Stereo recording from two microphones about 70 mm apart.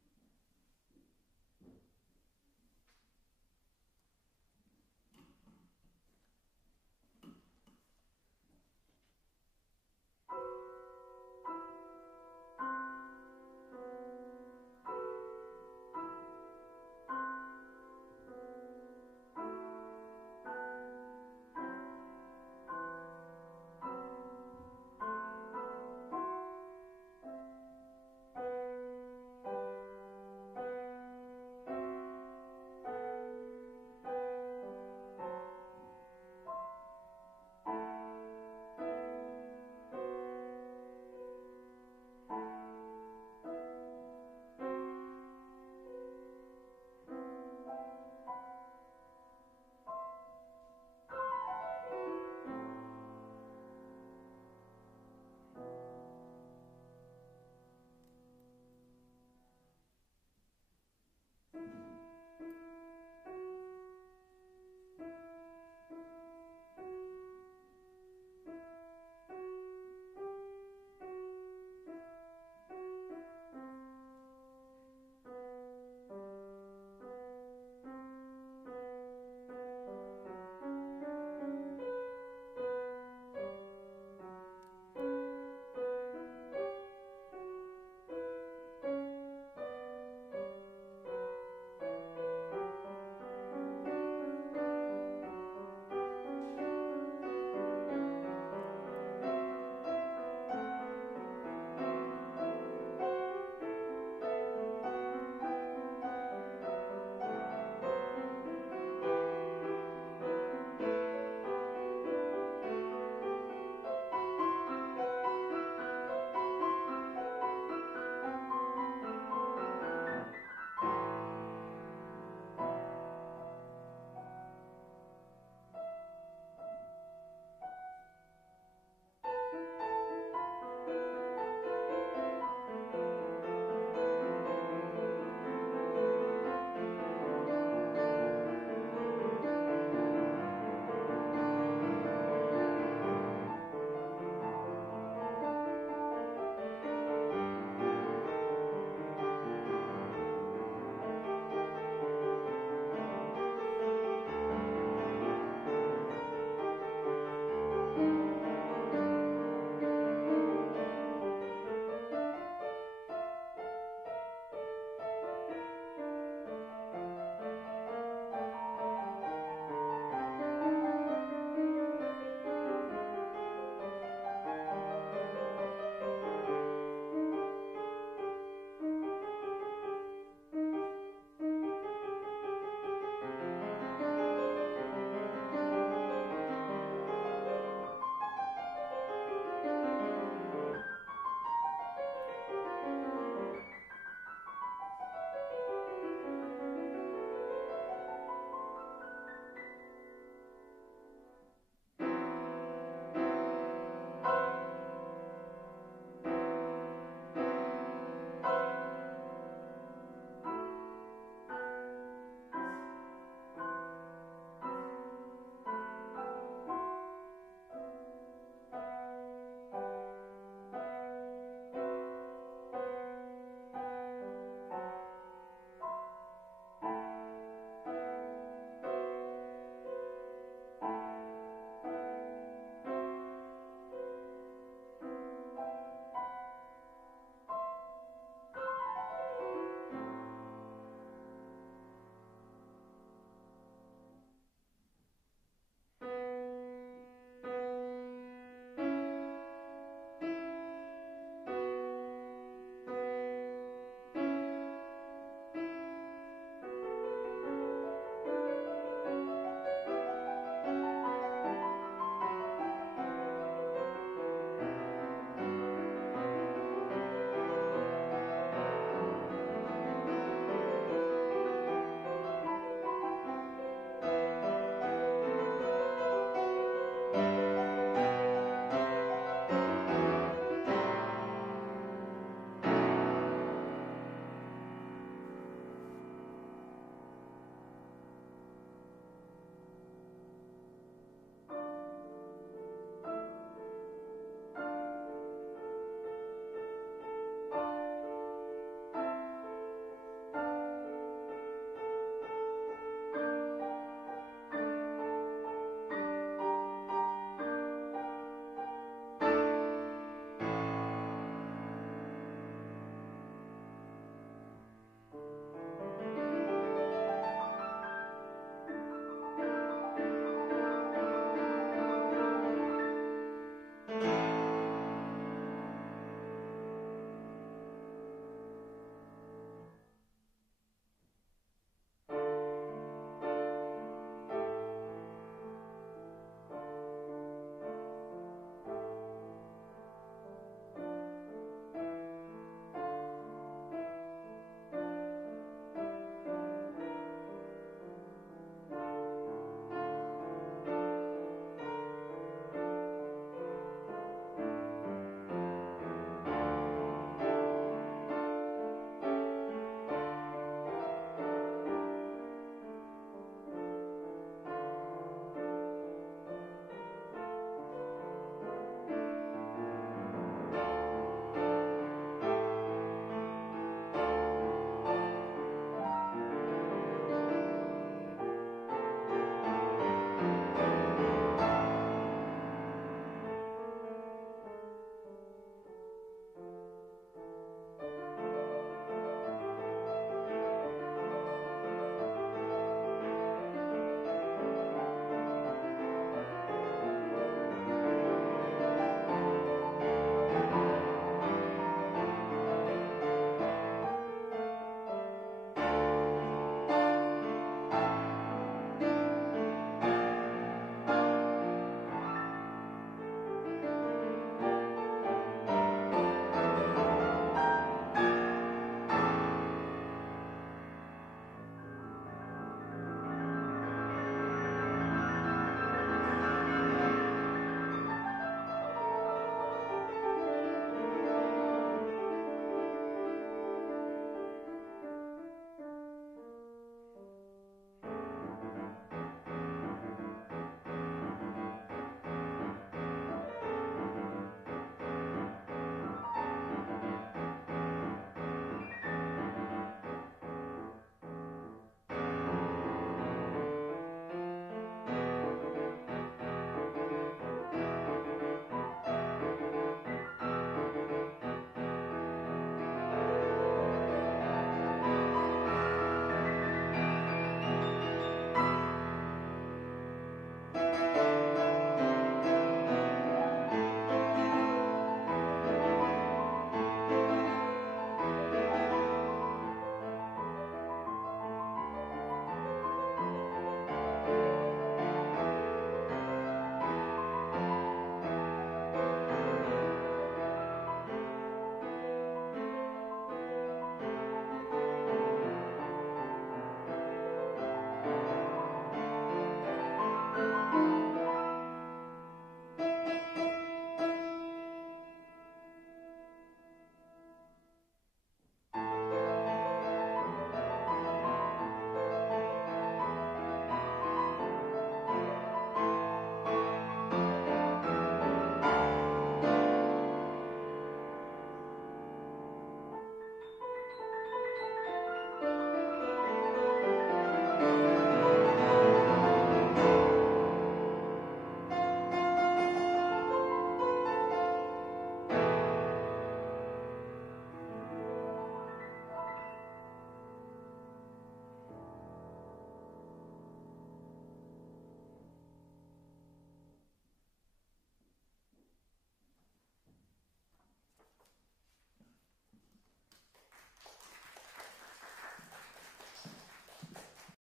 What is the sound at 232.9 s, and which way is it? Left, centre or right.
Music, left.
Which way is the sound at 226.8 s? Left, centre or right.
Centre.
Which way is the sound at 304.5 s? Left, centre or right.
Centre.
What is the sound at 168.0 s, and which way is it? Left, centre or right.
Music, centre.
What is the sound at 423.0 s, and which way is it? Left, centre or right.
Music, centre.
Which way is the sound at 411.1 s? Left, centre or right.
Centre.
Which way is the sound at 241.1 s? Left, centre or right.
Centre.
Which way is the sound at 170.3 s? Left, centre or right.
Centre.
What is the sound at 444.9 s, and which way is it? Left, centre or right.
Music, centre.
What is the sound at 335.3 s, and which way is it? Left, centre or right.
Music, centre.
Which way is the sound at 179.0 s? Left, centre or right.
Centre.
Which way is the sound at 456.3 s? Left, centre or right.
Centre.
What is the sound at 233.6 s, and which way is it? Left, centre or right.
Music, centre.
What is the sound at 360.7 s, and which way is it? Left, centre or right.
Music, centre.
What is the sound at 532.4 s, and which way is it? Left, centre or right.
Change ringing, left.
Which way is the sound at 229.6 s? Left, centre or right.
Centre.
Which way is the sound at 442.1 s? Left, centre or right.
Centre.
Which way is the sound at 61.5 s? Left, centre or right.
Centre.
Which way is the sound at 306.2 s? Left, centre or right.
Centre.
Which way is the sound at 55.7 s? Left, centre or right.
Centre.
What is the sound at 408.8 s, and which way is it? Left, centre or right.
Music, centre.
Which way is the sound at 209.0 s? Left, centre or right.
Centre.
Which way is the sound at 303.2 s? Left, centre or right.
Centre.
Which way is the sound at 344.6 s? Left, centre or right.
Centre.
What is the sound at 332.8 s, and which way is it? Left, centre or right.
Music, centre.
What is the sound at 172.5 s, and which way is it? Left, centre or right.
Music, centre.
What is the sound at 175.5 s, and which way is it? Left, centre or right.
Music, centre.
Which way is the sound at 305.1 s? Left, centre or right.
Centre.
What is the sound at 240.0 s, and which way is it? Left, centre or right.
Music, left.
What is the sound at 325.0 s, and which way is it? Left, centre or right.
Music, centre.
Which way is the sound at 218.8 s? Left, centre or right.
Centre.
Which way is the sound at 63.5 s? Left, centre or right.
Left.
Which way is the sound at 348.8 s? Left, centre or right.
Left.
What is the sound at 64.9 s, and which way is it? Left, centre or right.
Music, centre.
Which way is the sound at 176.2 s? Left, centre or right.
Centre.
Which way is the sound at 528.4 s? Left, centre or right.
Left.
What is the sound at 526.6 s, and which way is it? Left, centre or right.
Music, left.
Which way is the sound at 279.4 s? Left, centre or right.
Centre.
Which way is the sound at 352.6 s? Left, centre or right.
Left.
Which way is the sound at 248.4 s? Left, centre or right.
Centre.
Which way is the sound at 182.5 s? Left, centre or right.
Centre.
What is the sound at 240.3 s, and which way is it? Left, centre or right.
Music, centre.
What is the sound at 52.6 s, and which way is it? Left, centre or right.
Music, centre.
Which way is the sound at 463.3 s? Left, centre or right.
Left.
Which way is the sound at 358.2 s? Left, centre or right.
Left.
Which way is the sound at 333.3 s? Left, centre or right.
Left.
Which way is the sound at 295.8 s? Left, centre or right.
Left.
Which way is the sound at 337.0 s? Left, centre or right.
Centre.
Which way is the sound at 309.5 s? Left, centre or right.
Centre.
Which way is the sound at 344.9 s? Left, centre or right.
Centre.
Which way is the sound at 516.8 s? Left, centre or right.
Centre.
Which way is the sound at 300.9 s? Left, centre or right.
Centre.